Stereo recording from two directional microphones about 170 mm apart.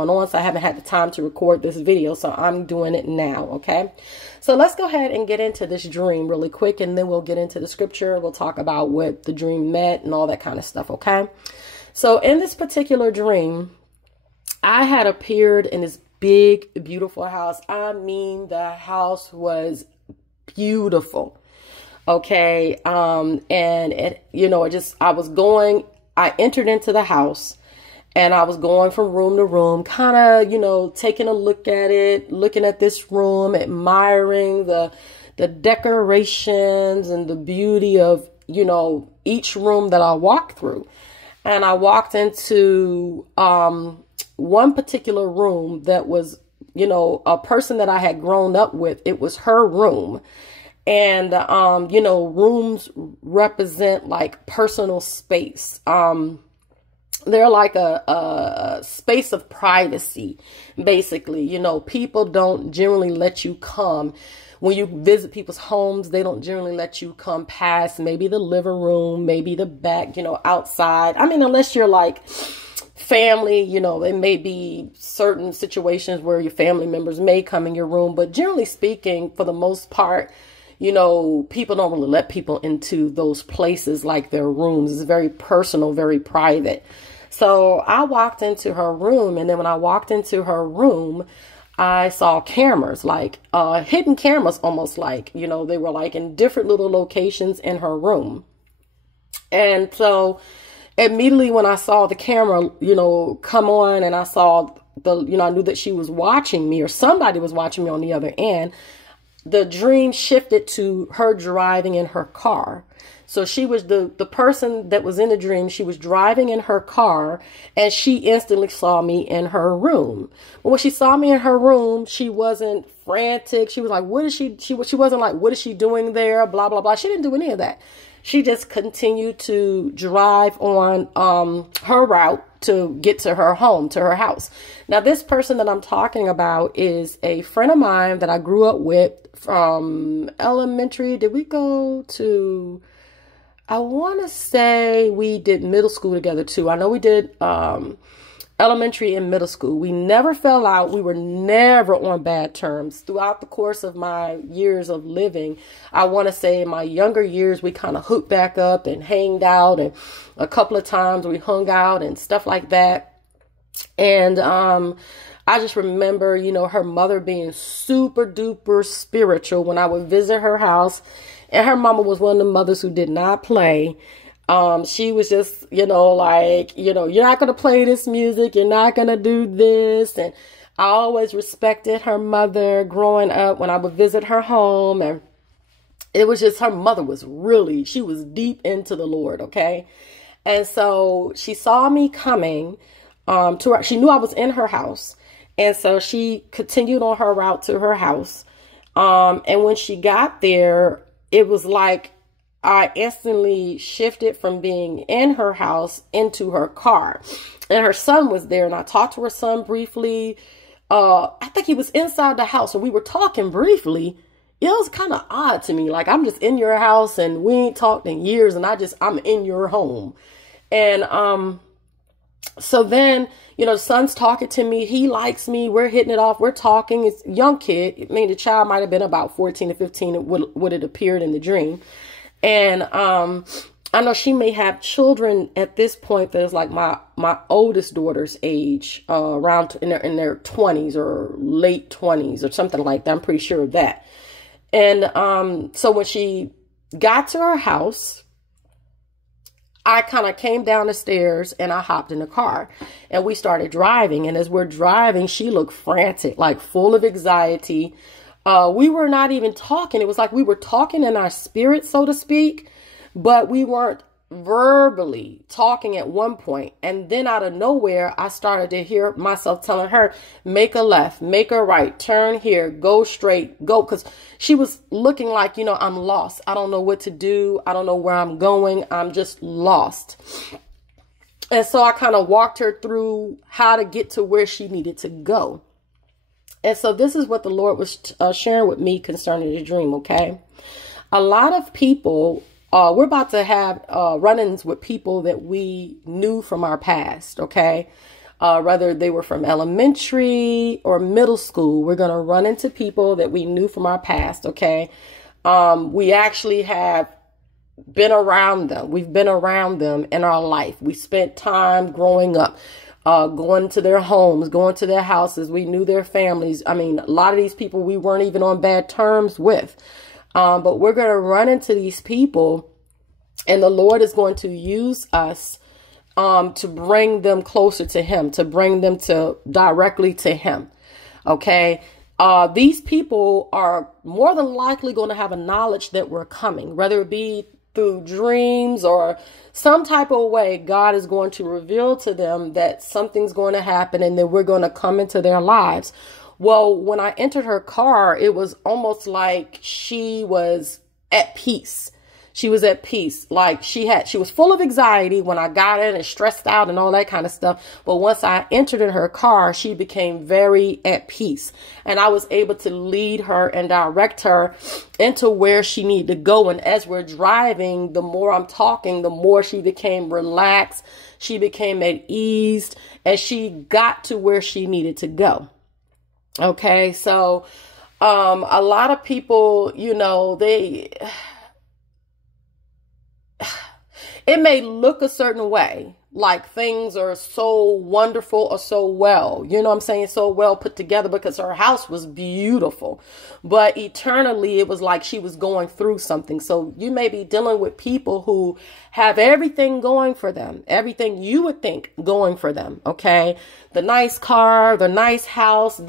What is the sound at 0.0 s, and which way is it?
Speech, 30° left (ahead or behind).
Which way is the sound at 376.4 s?
30° left (ahead or behind).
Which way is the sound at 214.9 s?
25° left (ahead or behind).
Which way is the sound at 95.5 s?
30° left (ahead or behind).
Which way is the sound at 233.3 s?
20° left (ahead or behind).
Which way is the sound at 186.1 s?
25° left (ahead or behind).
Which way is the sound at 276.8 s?
25° left (ahead or behind).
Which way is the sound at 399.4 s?
20° left (ahead or behind).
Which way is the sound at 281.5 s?
30° left (ahead or behind).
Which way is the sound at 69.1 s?
30° left (ahead or behind).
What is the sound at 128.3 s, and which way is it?
Speech, 35° left (ahead or behind).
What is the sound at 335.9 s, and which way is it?
Speech, 25° left (ahead or behind).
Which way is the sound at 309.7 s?
25° left (ahead or behind).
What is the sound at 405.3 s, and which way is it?
Speech, 35° left (ahead or behind).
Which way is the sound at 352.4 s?
25° left (ahead or behind).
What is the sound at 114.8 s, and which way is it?
Speech, 25° left (ahead or behind).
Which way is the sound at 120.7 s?
30° left (ahead or behind).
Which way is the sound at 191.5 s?
30° left (ahead or behind).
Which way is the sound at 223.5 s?
30° left (ahead or behind).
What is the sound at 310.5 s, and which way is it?
Speech, 30° left (ahead or behind).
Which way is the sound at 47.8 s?
25° left (ahead or behind).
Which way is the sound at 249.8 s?
30° left (ahead or behind).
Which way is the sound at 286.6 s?
30° left (ahead or behind).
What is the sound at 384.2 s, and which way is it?
Speech, 30° left (ahead or behind).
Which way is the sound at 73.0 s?
25° left (ahead or behind).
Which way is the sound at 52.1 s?
20° left (ahead or behind).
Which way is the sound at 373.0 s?
25° left (ahead or behind).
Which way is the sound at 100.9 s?
25° left (ahead or behind).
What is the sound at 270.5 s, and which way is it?
Speech, 25° left (ahead or behind).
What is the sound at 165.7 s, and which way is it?
Speech, 25° left (ahead or behind).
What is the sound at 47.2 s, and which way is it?
Speech, 30° left (ahead or behind).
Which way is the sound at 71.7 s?
40° left (ahead or behind).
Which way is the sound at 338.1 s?
30° left (ahead or behind).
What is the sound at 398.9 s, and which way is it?
Speech, 35° left (ahead or behind).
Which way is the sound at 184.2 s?
45° left (ahead or behind).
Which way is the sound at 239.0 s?
35° left (ahead or behind).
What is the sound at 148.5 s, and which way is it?
Speech, 30° left (ahead or behind).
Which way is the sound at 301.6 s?
25° left (ahead or behind).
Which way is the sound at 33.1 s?
20° left (ahead or behind).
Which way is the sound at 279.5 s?
25° left (ahead or behind).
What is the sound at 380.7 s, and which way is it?
Speech, 45° left (ahead or behind).